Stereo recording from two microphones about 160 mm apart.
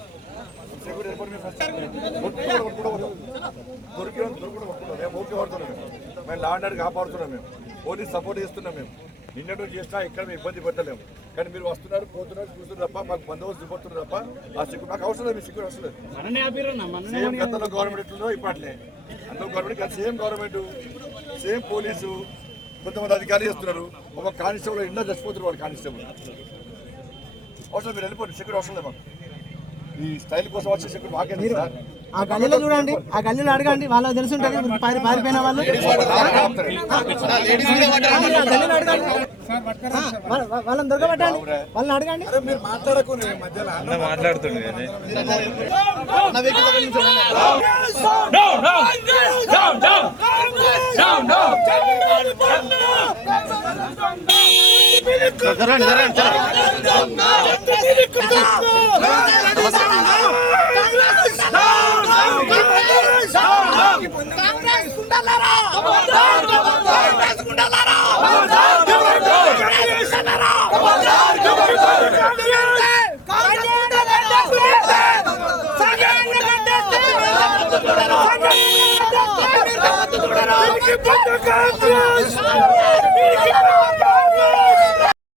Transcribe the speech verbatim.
మేము law and order కాపాడుతున్నాం, మేము police support చేస్తున్నాం, మేము నిన్నటి చేసినా ఇక్కడ మేము ఇబ్బంది పెట్టలేము. కానీ మీరు వస్తున్నారు పోతున్నారు చూస్తున్నారు తప్ప మాకు బందోబస్తు దిగిపోతున్నారు తప్ప ఆ సిక్కు నాకు అవసరం లేదు. మీ సిక్కు అవసరం లేదు. సేమ్ గతంలో గవర్నమెంట్ ఎట్లుందో ఇప్పట్లే అందులో గవర్నమెంట్ కాదు, సేమ్ గవర్నమెంట్ సేమ్ పోలీసు కొంతమంది అధికారులు చేస్తున్నారు. ఒక కానిస్టేబుల్ ఎన్నో చచ్చిపోతున్నారు. వాళ్ళు కానిస్టేబుల్ అవసరం మీరు వెళ్ళిపోండి. సెక్యూరిటీ అవసరం లేదు మాకు. ఈ స్టైల్ కోసం వచ్చే సెక్యూరిటీ మాకేంటి సార్? ఆ గల్లీలో చూడండి, ఆ గల్లీలో అడగండి, వాళ్ళకి తెలిసి ఉంటుంది పారిపోయిన వాళ్ళు. వాళ్ళని దొరకబట్టండి, వాళ్ళని అడగండి. మీరు మాట్లాడకుండా మధ్యలో మాట్లాడుతుంది.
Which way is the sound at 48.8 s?
90° left.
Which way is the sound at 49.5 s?
25° left (ahead or behind).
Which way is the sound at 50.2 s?
90° left.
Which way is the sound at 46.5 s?
90° left.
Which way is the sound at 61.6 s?
10° left (ahead or behind).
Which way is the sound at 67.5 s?
5° left (ahead or behind).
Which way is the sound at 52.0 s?
90° left.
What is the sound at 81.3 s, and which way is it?
Speech, centre (ahead or behind).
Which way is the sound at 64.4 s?
30° left (ahead or behind).